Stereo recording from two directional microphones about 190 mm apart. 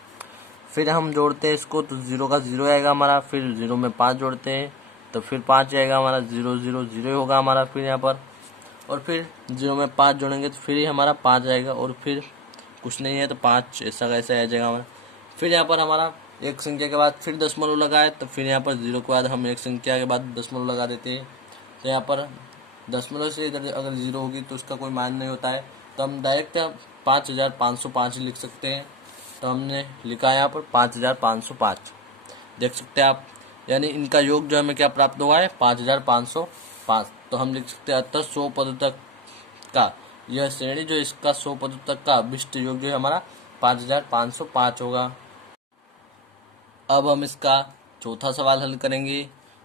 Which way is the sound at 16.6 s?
20° right (ahead or behind).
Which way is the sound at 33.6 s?
35° right (ahead or behind).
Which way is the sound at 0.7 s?
15° right (ahead or behind).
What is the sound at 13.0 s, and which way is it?
Speech, 40° right (ahead or behind).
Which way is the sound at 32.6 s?
35° right (ahead or behind).